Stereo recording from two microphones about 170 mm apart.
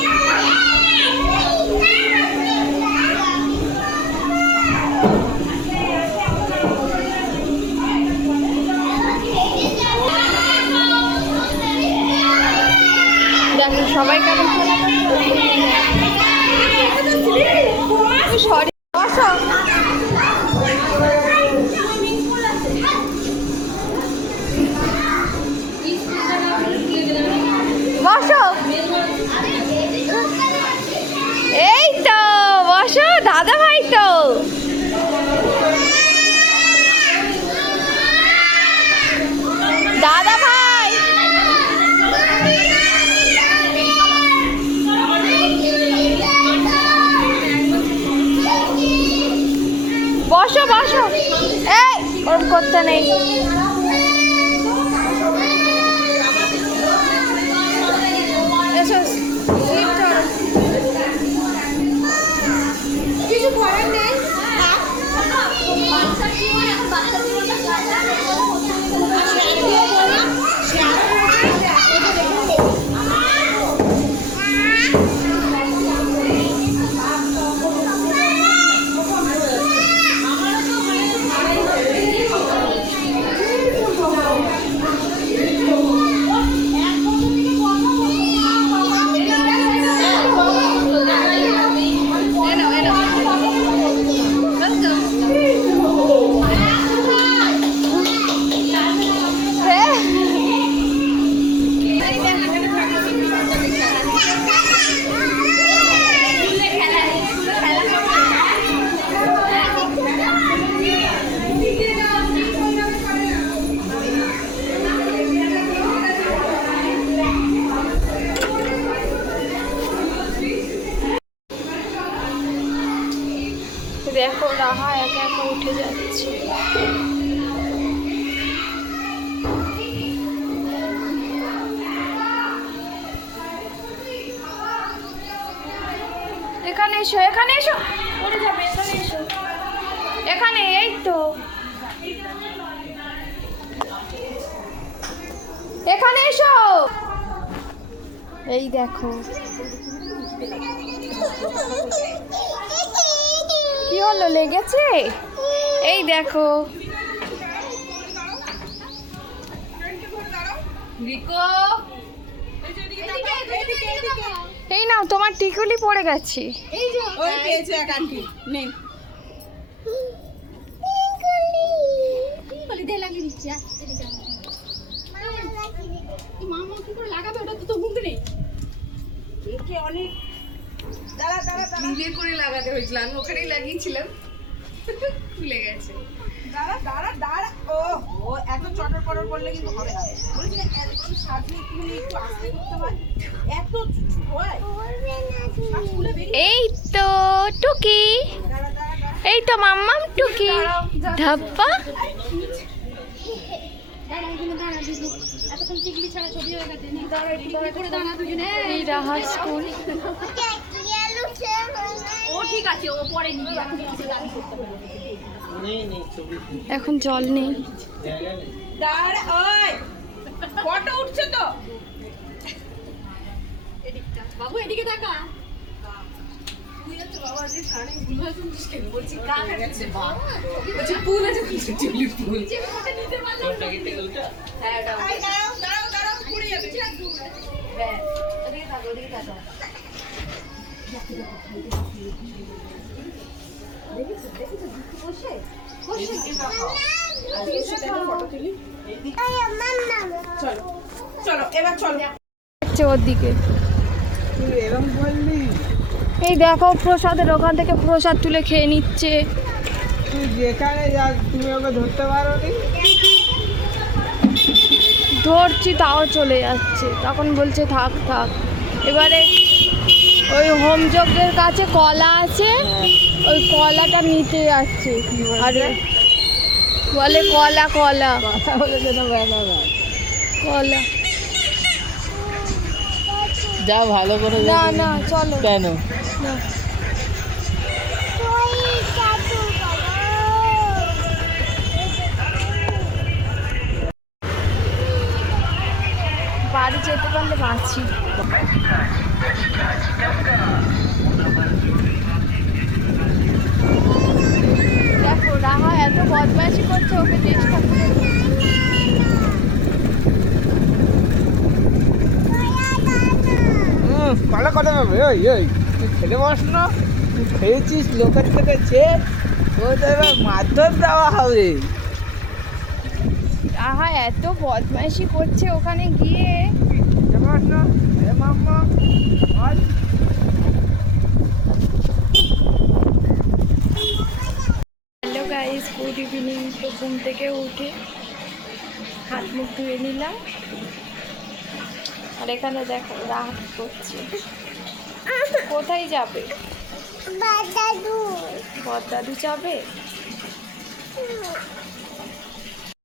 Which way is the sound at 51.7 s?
Centre (ahead or behind).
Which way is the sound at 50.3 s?
5° right (ahead or behind).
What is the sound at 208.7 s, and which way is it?
Speech, 5° right (ahead or behind).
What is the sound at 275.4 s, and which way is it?
Speech, 10° right (ahead or behind).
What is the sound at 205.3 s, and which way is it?
Bird, 55° right (ahead or behind).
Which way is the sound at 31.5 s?
15° right (ahead or behind).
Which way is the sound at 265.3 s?
5° right (ahead or behind).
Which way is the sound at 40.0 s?
10° right (ahead or behind).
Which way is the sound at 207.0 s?
45° left (ahead or behind).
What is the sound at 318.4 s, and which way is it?
Speech, 35° right (ahead or behind).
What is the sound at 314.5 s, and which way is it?
Speech, 25° right (ahead or behind).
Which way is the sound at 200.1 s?
Centre (ahead or behind).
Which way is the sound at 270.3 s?
15° right (ahead or behind).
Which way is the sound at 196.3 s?
Centre (ahead or behind).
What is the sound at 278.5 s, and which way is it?
Speech, 20° left (ahead or behind).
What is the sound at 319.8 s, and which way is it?
Speech, 15° right (ahead or behind).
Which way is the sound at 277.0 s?
5° right (ahead or behind).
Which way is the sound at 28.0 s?
15° right (ahead or behind).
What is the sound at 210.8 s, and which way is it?
Child singing, 10° right (ahead or behind).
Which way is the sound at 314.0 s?
5° right (ahead or behind).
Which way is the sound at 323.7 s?
20° right (ahead or behind).